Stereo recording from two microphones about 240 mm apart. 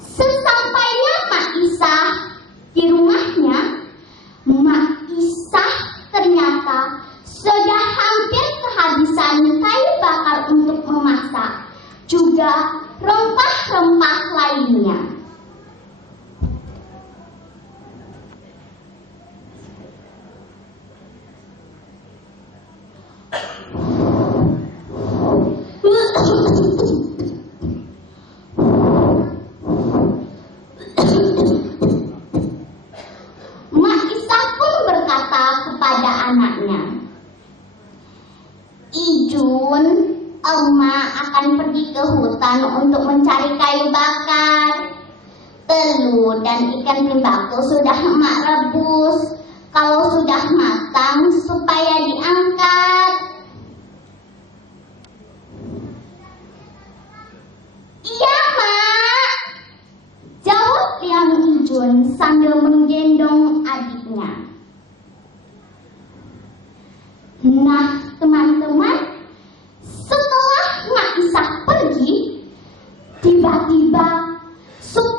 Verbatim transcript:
Sesampainya Mak Isah di rumahnya, Mak Isah ternyata sudah hampir kehabisan kayu bakar untuk memasak, juga rempah-rempah lainnya. Mak Isah pun berkata kepada anaknya, "Ijun, emak akan pergi ke hutan untuk mencari kayu bakar. Telur dan ikan pimbako sudah emak rebus. Kalau sudah matang supaya diangkat." "Iya, Mak," jawab Liang Ijun sambil menggendong adiknya. Nah, teman-teman, setelah Mak Isah pergi, tiba-tiba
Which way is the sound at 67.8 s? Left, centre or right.
Centre.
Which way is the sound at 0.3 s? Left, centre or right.
Centre.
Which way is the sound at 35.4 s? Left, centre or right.
Centre.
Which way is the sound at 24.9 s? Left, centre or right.
Left.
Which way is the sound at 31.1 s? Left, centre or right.
Centre.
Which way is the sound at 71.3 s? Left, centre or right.
Left.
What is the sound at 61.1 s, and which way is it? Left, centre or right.
Hands, centre.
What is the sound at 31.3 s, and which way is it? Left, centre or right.
Music, left.